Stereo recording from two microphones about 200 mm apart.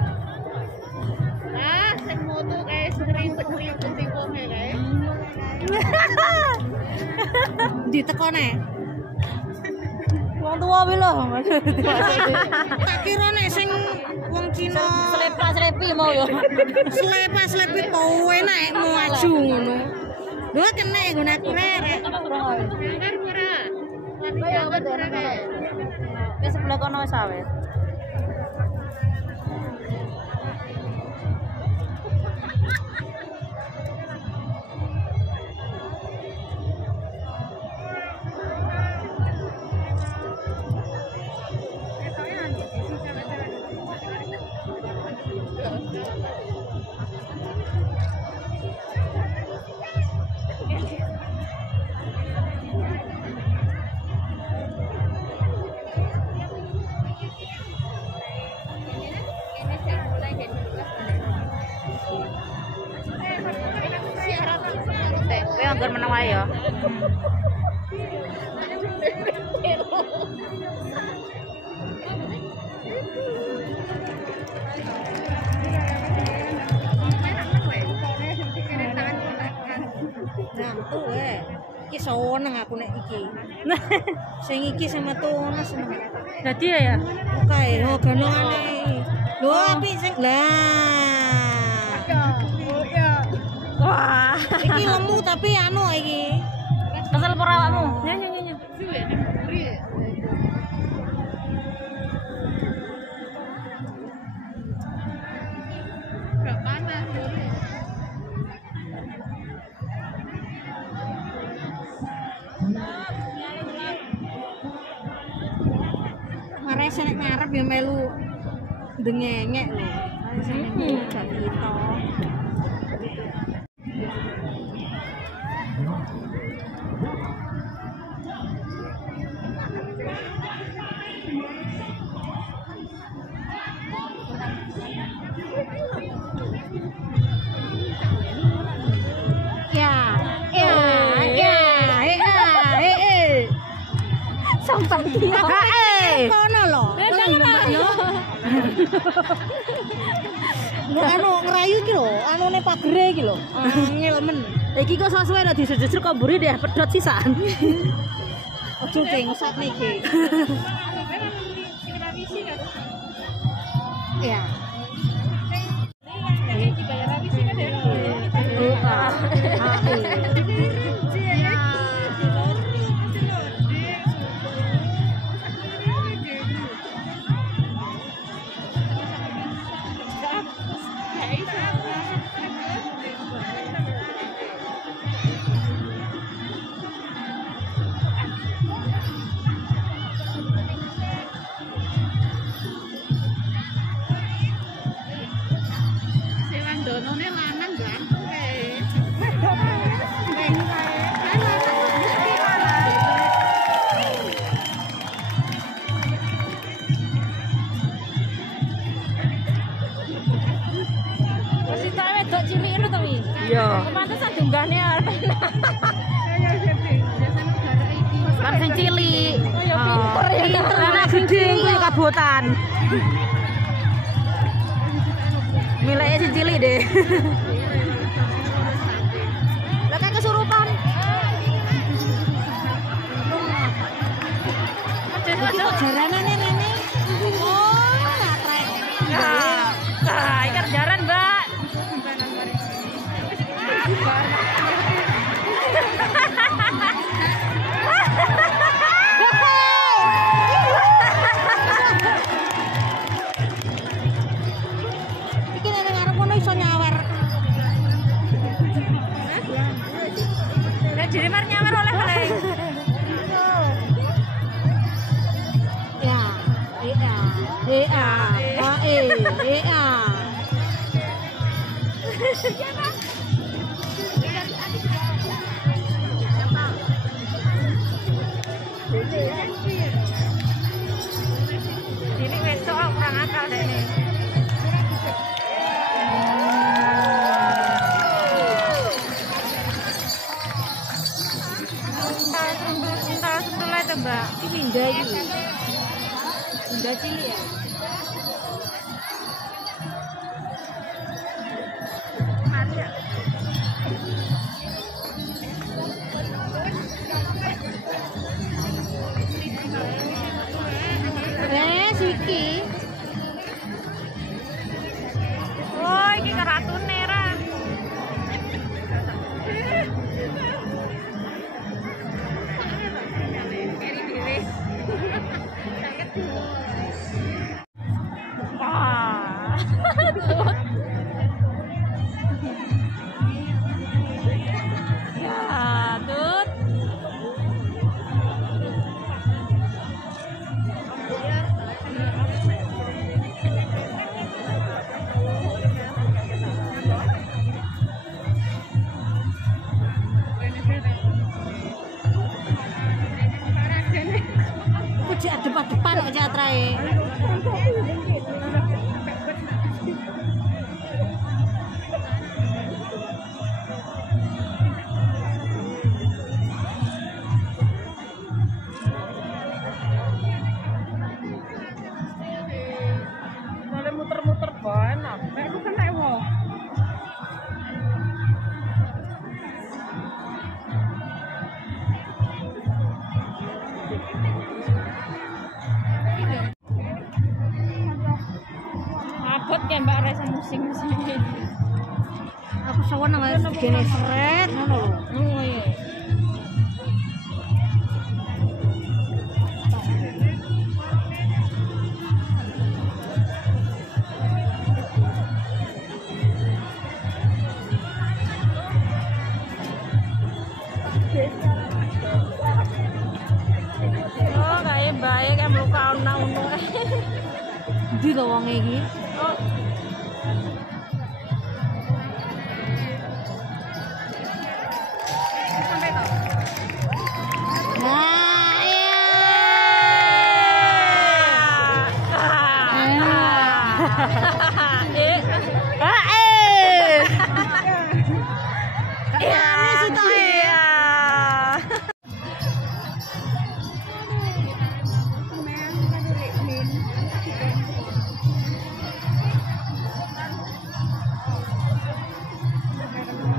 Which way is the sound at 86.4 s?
5° left (ahead or behind).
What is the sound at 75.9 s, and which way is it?
Music, 40° left (ahead or behind).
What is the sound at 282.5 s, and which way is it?
Music, 10° left (ahead or behind).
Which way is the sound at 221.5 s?
20° right (ahead or behind).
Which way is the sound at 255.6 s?
25° right (ahead or behind).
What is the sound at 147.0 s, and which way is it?
A woman's voice, 30° left (ahead or behind).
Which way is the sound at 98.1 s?
15° left (ahead or behind).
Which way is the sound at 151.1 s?
35° right (ahead or behind).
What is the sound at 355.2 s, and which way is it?
Music, 25° right (ahead or behind).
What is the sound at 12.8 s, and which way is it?
Speech, 45° right (ahead or behind).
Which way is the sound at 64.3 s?
50° right (ahead or behind).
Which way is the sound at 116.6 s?
35° right (ahead or behind).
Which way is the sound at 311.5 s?
25° right (ahead or behind).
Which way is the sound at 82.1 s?
35° right (ahead or behind).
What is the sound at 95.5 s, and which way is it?
Music, 30° right (ahead or behind).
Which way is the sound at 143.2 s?
35° right (ahead or behind).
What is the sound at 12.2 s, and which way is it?
Speech, 15° left (ahead or behind).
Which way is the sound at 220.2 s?
20° left (ahead or behind).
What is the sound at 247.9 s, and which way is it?
Music, 10° left (ahead or behind).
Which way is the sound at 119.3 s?
40° right (ahead or behind).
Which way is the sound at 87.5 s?
30° right (ahead or behind).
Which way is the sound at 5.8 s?
10° right (ahead or behind).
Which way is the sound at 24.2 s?
50° right (ahead or behind).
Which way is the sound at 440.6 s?
15° left (ahead or behind).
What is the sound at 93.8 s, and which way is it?
Speech, 20° left (ahead or behind).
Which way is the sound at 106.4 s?
40° right (ahead or behind).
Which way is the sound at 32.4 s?
55° right (ahead or behind).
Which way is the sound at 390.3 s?
30° left (ahead or behind).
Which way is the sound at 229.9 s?
15° right (ahead or behind).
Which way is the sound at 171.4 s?
65° right (ahead or behind).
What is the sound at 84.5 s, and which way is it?
Speech, 35° right (ahead or behind).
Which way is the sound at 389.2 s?
30° left (ahead or behind).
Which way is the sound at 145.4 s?
10° right (ahead or behind).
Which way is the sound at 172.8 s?
35° left (ahead or behind).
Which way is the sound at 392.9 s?
25° right (ahead or behind).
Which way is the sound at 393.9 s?
40° right (ahead or behind).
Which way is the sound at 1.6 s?
45° right (ahead or behind).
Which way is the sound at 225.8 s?
10° right (ahead or behind).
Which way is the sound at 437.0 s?
20° left (ahead or behind).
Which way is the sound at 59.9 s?
55° left (ahead or behind).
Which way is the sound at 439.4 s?
15° left (ahead or behind).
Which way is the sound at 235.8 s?
30° right (ahead or behind).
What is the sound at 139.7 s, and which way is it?
Music, 30° right (ahead or behind).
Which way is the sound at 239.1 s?
5° left (ahead or behind).